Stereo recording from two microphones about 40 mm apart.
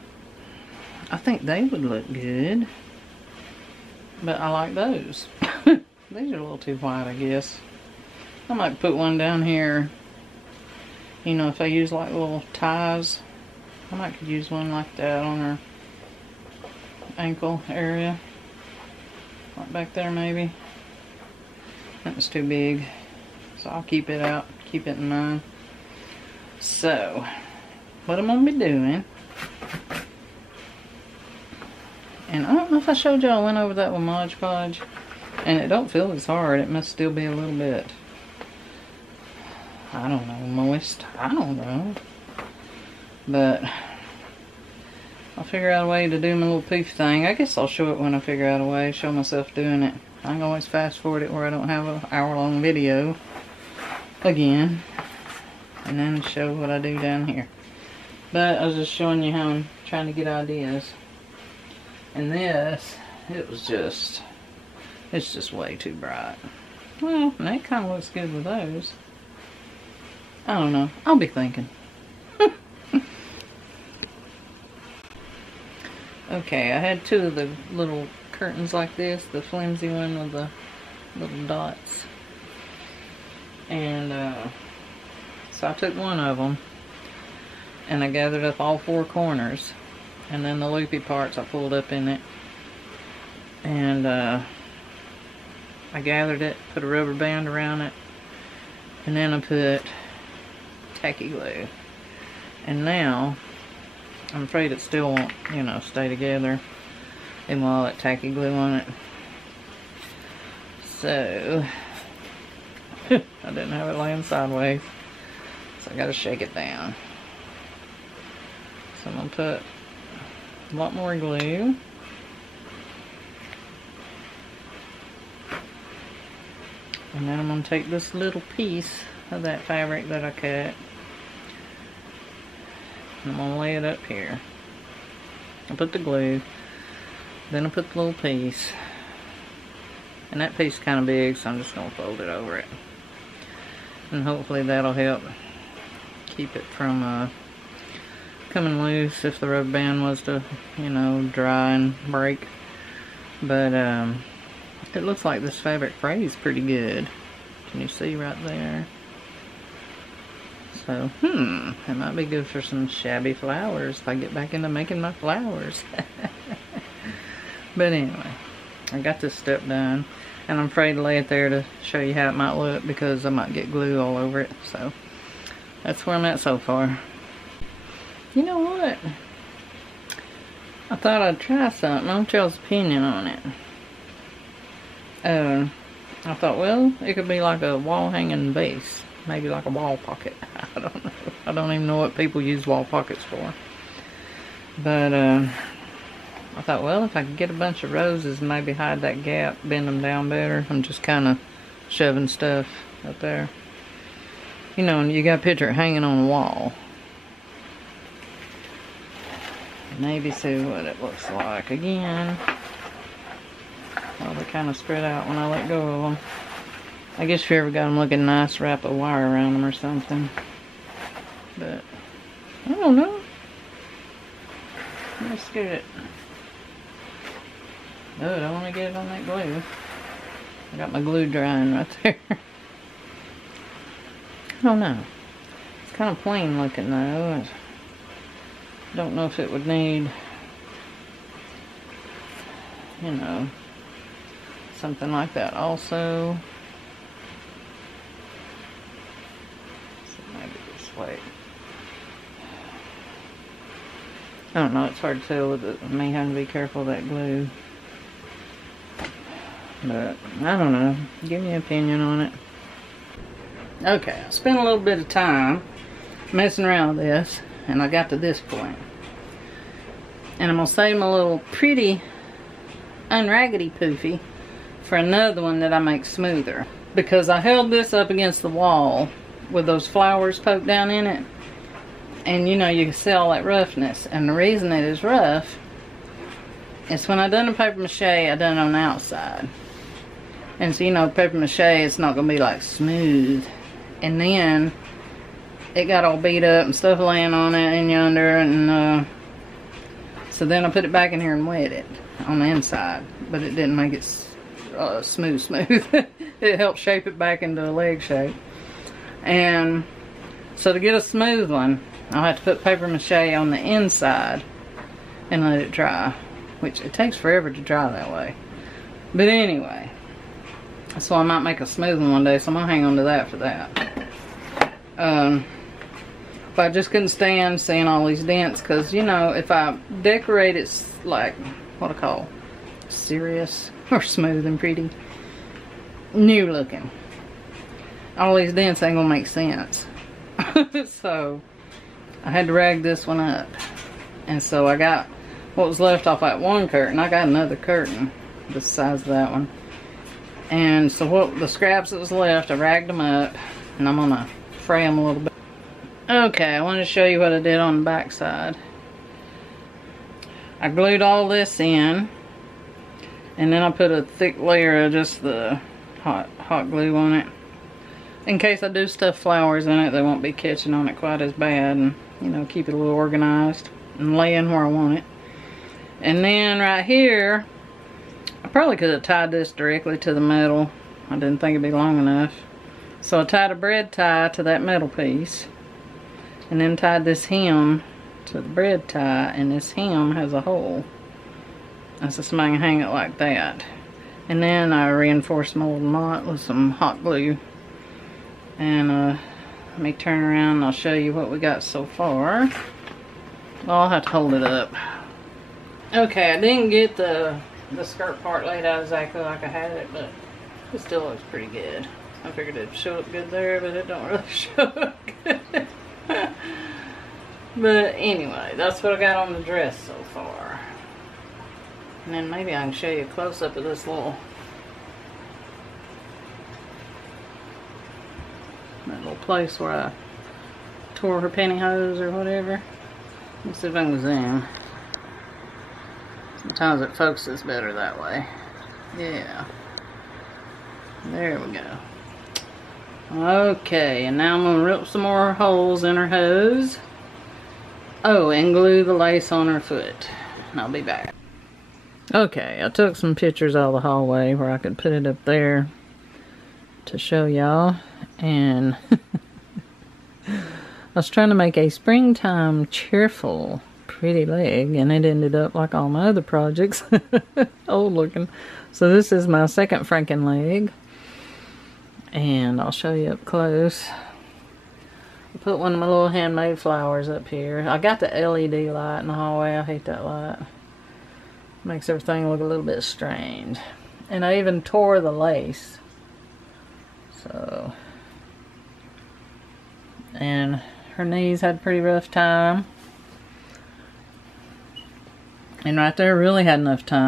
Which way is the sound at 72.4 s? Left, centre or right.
Right.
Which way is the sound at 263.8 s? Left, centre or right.
Right.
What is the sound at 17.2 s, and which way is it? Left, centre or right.
Speech, centre.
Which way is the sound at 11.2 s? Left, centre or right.
Right.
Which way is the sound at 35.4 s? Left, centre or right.
Centre.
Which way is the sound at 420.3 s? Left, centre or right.
Centre.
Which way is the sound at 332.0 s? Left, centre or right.
Right.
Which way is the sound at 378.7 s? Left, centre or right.
Right.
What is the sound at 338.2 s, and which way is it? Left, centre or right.
Speech, right.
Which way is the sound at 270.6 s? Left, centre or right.
Right.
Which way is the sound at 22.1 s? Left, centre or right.
Right.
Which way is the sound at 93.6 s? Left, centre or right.
Centre.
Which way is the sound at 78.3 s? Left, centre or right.
Right.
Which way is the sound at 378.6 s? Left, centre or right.
Right.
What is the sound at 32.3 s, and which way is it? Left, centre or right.
A woman's voice, centre.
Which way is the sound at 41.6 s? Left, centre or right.
Centre.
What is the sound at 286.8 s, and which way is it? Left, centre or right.
Speech, right.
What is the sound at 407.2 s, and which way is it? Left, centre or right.
Speech, centre.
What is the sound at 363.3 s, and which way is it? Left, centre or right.
Speech, right.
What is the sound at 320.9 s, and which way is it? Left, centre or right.
Speech, right.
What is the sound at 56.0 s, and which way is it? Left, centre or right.
Speech, centre.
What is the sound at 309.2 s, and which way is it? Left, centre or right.
A man's voice, right.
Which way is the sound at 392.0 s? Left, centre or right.
Right.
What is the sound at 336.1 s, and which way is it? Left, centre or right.
Speech, right.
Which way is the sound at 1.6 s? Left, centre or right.
Centre.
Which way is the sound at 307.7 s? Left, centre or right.
Right.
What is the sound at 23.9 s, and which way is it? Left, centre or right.
A woman's voice, right.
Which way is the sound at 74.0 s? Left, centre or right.
Left.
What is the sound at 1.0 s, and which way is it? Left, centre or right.
Speech, right.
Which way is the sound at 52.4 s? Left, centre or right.
Right.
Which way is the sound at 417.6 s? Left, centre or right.
Centre.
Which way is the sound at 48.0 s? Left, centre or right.
Centre.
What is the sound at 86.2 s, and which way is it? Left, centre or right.
Speech, centre.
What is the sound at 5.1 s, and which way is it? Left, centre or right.
Throat clearing, right.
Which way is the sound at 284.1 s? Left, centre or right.
Right.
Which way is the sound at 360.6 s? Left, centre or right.
Right.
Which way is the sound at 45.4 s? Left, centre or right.
Right.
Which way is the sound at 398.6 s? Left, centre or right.
Right.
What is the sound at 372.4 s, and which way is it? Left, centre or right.
Speech, right.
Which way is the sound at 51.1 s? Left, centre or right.
Centre.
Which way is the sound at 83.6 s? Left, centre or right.
Centre.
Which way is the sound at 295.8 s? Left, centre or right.
Right.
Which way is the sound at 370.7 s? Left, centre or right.
Centre.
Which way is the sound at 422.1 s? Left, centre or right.
Centre.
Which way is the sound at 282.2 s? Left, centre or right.
Right.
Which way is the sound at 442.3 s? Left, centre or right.
Right.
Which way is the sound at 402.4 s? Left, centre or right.
Centre.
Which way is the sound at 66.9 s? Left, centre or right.
Centre.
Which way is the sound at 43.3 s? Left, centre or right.
Right.